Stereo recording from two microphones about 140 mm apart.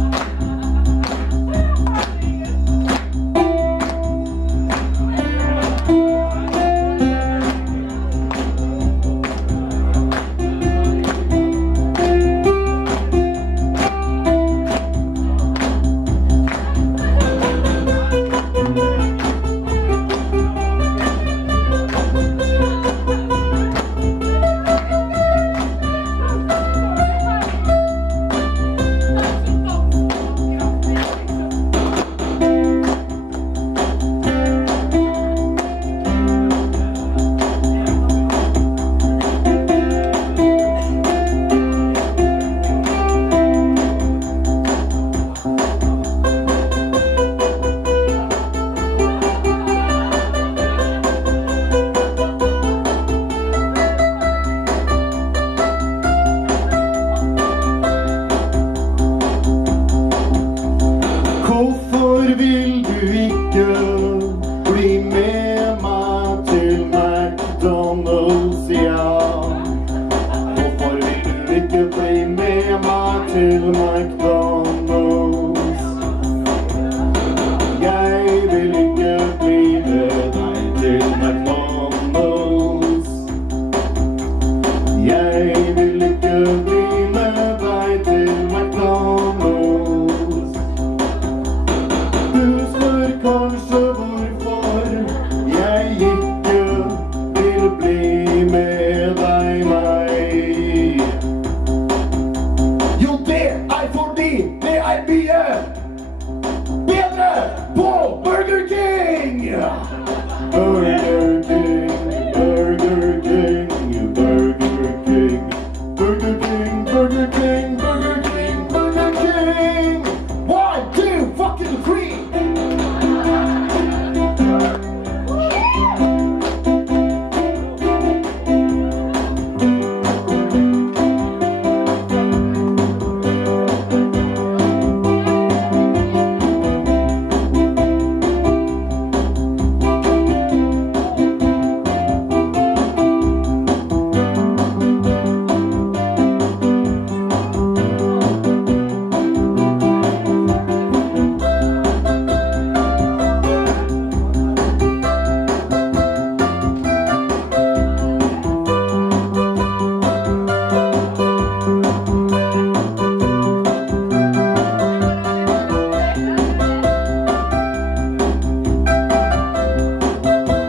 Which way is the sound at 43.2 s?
10° right (ahead or behind).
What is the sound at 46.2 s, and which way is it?
Music, 10° right (ahead or behind).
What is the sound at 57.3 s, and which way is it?
Music, 55° right (ahead or behind).